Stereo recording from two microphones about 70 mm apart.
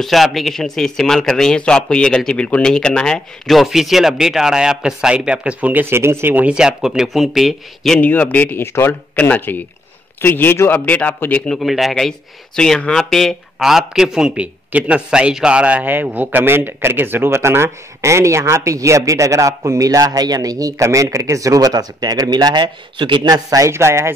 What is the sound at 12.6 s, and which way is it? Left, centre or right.
A man's voice, centre.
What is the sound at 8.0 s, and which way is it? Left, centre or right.
A man's voice, left.